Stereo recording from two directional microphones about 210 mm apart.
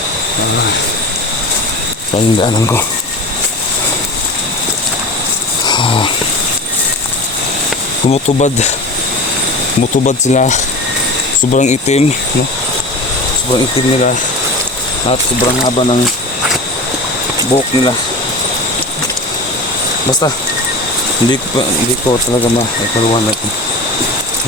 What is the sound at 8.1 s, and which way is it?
Speech, 35° left (ahead or behind).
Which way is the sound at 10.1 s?
35° left (ahead or behind).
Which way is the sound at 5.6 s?
20° left (ahead or behind).